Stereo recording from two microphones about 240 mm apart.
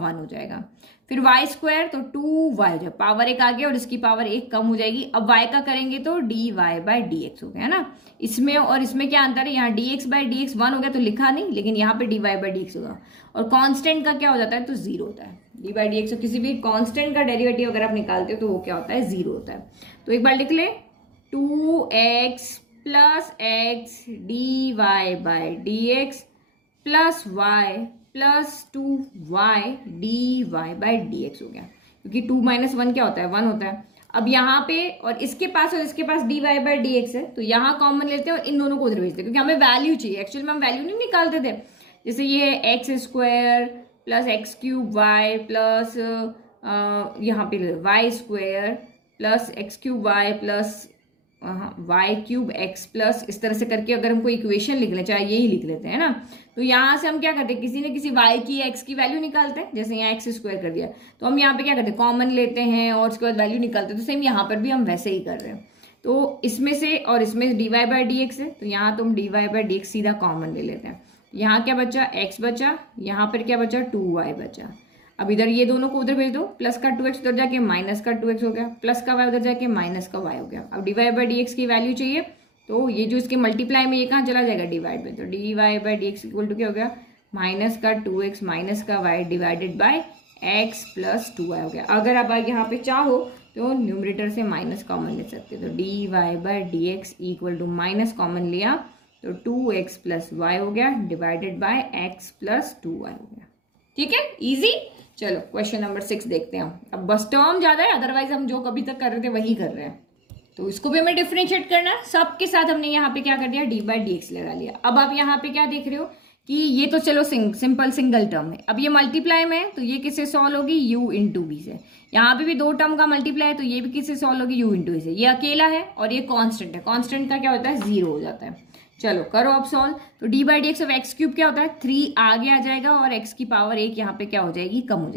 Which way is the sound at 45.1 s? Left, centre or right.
Left.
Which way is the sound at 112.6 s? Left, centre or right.
Left.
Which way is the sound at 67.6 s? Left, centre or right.
Left.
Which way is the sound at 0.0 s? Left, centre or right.
Left.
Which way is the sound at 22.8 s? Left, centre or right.
Left.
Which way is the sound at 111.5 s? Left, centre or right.
Left.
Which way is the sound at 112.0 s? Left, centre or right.
Left.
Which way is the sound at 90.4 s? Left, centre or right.
Left.